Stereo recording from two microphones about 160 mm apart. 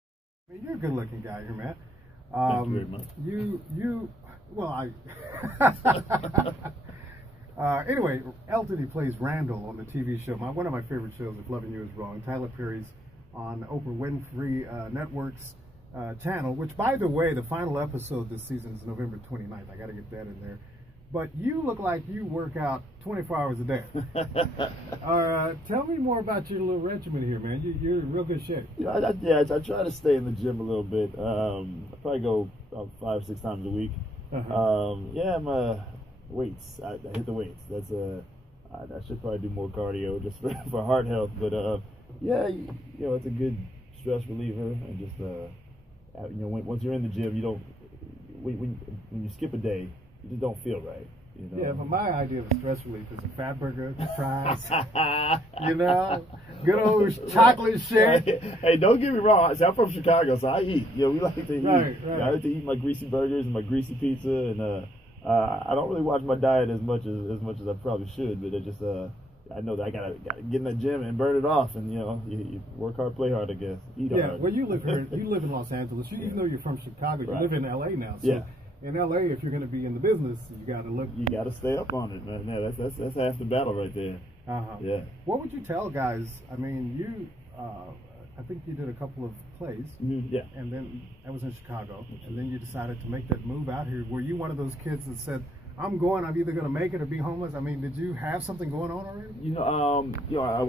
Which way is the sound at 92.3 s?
15° right (ahead or behind).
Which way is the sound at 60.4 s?
35° left (ahead or behind).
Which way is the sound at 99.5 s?
40° left (ahead or behind).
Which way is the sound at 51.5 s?
65° right (ahead or behind).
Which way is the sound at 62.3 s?
10° left (ahead or behind).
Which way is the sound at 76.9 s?
60° right (ahead or behind).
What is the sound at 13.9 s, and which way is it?
A man's voice, 15° right (ahead or behind).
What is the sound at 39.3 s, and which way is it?
Speech, 5° right (ahead or behind).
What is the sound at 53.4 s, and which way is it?
Speech, 30° right (ahead or behind).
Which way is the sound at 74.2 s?
50° right (ahead or behind).